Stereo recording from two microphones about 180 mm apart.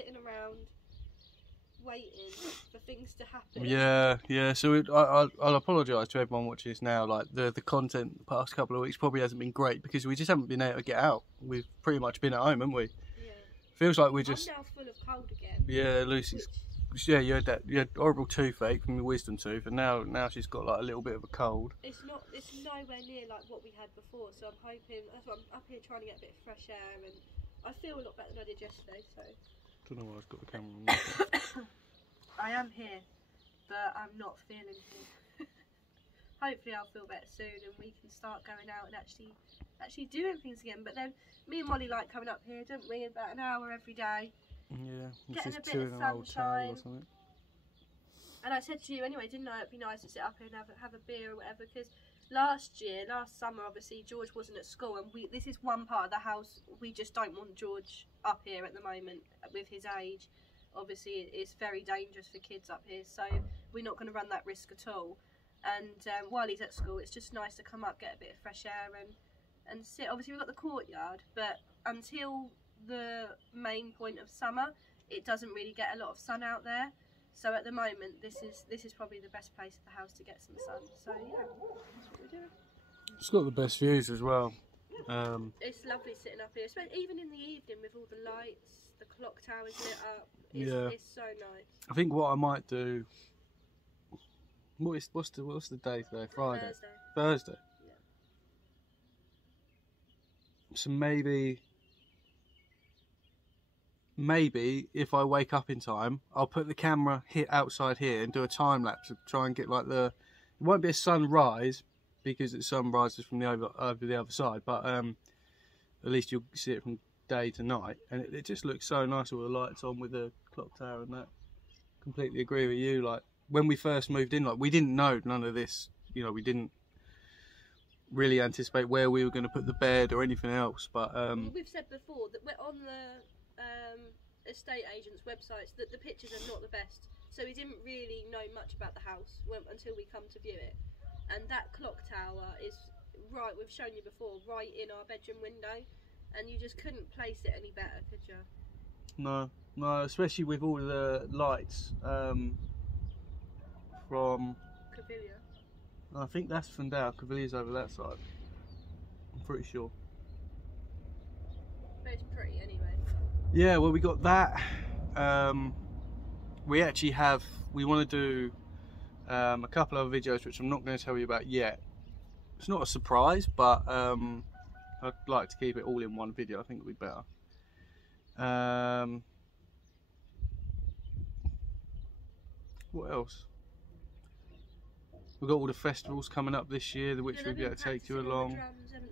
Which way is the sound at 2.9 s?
45° left (ahead or behind).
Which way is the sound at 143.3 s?
60° left (ahead or behind).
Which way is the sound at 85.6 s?
60° left (ahead or behind).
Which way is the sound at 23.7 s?
50° left (ahead or behind).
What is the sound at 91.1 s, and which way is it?
A woman's voice, 60° left (ahead or behind).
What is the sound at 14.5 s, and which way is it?
Speech, 50° left (ahead or behind).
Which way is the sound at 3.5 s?
Centre (ahead or behind).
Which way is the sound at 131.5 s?
60° left (ahead or behind).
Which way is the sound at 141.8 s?
60° left (ahead or behind).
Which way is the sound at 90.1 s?
60° left (ahead or behind).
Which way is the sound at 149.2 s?
5° left (ahead or behind).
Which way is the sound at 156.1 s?
5° left (ahead or behind).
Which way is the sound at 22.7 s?
50° left (ahead or behind).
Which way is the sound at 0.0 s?
45° left (ahead or behind).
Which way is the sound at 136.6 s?
60° left (ahead or behind).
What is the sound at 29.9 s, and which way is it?
Speech, 15° right (ahead or behind).